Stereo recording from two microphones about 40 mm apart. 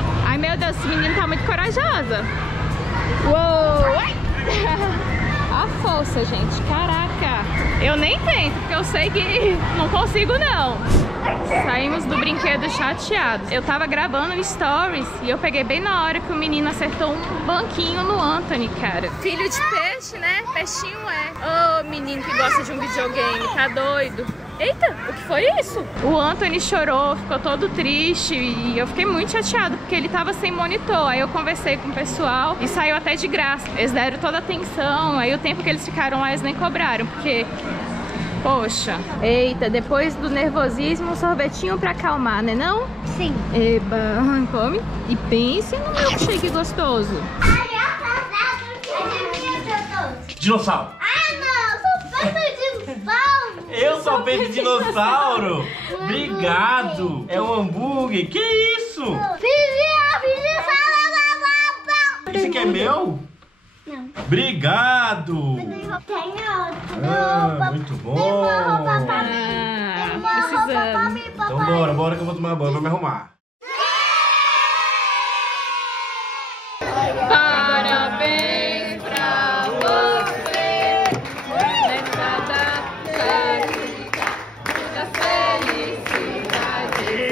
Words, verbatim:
Ai, meu Deus, esse menino tá muito corajoso. Uou! A força, gente. Caraca. Eu nem tento, porque eu sei que não consigo, não. Saímos do brinquedo chateados. Eu tava gravando stories e eu peguei bem na hora que o menino acertou um banquinho no Anthony, cara. Filho de peixe, né? Peixinho é. Ô, menino que gosta de um videogame, tá doido. Eita, o que foi isso? O Anthony chorou, ficou todo triste e eu fiquei muito chateada porque ele tava sem monitor. Aí eu conversei com o pessoal e saiu até de graça. Eles deram toda a atenção, aí o tempo que eles ficaram lá eles nem cobraram, porque... Poxa. Eita, depois do nervosismo, um sorvetinho pra acalmar, né não? Sim. Eba, come e pense no milkshake gostoso. Ai, eu dinossauro. Ah, não, sou feito de dinossauro. Eu sou feito de dinossauro? Obrigado. É um hambúrguer. Que isso? Esse aqui é meu? Não. Obrigado. Tem outro. Ah, muito bom. Ah, precisamos. Então bora, bora que eu vou tomar banho pra me arrumar. Parabéns pra você nessa data, muita felicidade.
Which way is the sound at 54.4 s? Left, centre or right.
Right.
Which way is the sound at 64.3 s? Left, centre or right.
Right.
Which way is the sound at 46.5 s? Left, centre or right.
Right.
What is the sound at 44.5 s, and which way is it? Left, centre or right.
Speech, right.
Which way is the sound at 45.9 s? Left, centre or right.
Centre.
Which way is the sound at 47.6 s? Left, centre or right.
Centre.